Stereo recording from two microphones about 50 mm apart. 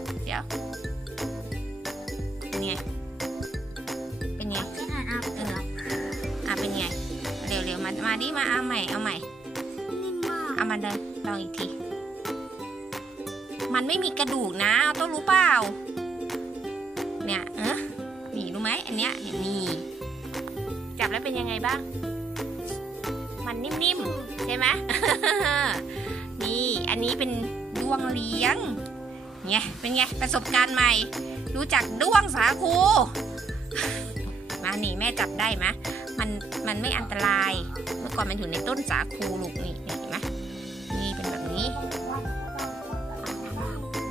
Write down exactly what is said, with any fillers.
เดี๋ยวเป็นไงเป็นไงเอออ่ะเป็นไงเร็วๆมามาดิมาเอาใหม่เอาใหม่เอามาเดินลองอีกทีมันไม่มีกระดูกนะต้องรู้เปล่าเนี่ยเออนี่รู้ไหมอันเนี้ยนี่จับแล้วเป็นยังไงบ้างมันนิ่มๆใช่ไหม นี่อันนี้เป็นด้วงเลี้ยงเนี่ยเป็นไงประสบการณ์ใหม่รู้จักด้วงสาคูมานี่แม่จับได้ไหมมันมันไม่อันตรายเมื่อก่อนมันอยู่ในต้นสาคูลูกนี่เห็นไหมนี่เป็นแบบนี้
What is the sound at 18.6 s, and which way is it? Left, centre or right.
Music, left.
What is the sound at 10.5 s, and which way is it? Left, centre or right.
Music, centre.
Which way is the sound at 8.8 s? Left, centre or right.
Centre.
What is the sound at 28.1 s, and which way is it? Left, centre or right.
Speech, left.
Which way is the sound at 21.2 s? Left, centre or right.
Centre.